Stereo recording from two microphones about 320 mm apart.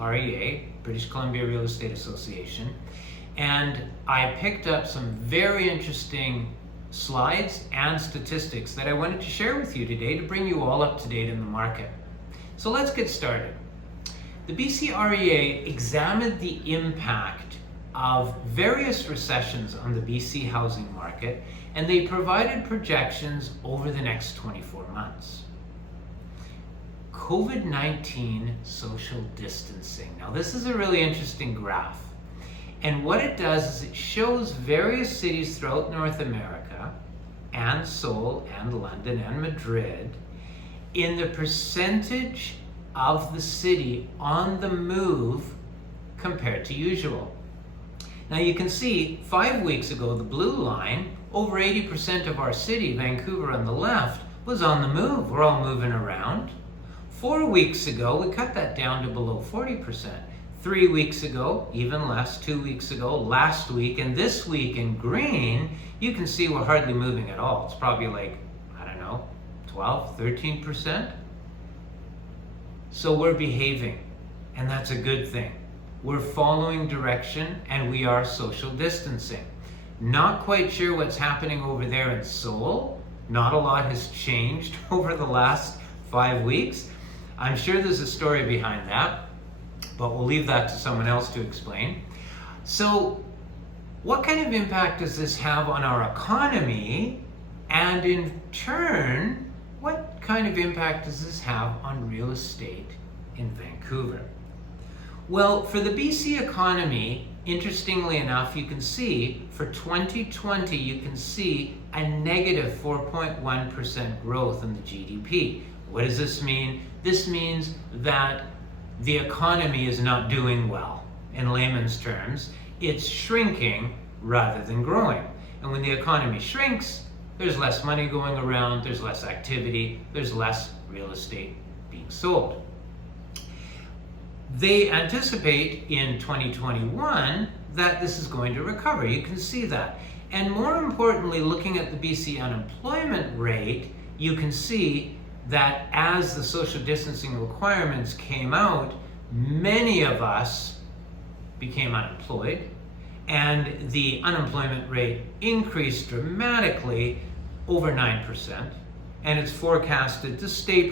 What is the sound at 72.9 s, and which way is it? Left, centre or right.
Speech, centre.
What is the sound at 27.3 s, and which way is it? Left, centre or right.
Speech, centre.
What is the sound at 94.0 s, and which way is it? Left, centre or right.
Speech, centre.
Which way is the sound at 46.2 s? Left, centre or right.
Centre.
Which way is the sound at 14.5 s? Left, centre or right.
Centre.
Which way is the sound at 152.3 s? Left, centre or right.
Centre.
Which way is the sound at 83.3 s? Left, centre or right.
Centre.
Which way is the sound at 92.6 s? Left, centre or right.
Centre.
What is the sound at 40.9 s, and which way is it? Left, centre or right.
Speech, centre.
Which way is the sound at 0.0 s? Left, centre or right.
Centre.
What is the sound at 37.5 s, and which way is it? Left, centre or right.
Speech, centre.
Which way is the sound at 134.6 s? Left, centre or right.
Centre.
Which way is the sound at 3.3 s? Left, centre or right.
Centre.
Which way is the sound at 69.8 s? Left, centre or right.
Centre.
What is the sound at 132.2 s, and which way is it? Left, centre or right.
Speech, centre.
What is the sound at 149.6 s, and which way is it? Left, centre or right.
A man's voice, centre.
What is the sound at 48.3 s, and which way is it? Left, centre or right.
A man's voice, centre.